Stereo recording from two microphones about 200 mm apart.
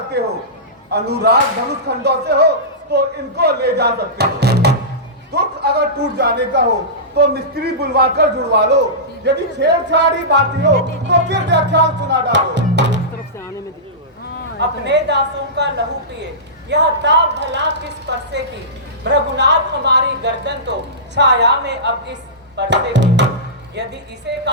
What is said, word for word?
हो, अनुराग धनुष खंडों से हो तो इनको ले जा सकते हो। दुख अगर टूट जाने का हो तो मिस्त्री बुलवाकर जुड़वा लो। यदि छेड़छाड़ी बाती हो तो फिर व्याख्यान सुना डालो। अपने दासों का लहू पिए यह दाग भला किस परसे की, भृगुनाथ हमारी गर्दन तो छाया में अब इस परसे की। यदि इसे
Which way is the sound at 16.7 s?
60° right (ahead or behind).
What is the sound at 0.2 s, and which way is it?
A man's voice, 55° right (ahead or behind).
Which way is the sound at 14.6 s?
60° right (ahead or behind).